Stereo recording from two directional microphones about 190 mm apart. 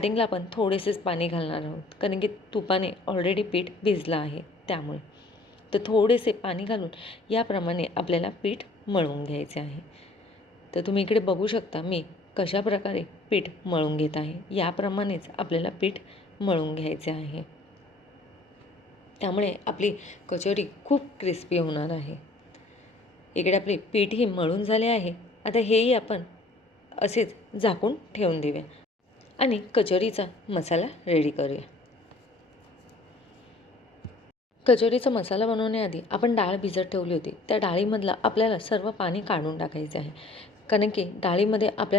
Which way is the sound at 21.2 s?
35° left (ahead or behind).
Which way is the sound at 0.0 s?
30° left (ahead or behind).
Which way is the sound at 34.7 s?
30° left (ahead or behind).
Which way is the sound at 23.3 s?
35° left (ahead or behind).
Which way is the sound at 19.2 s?
35° left (ahead or behind).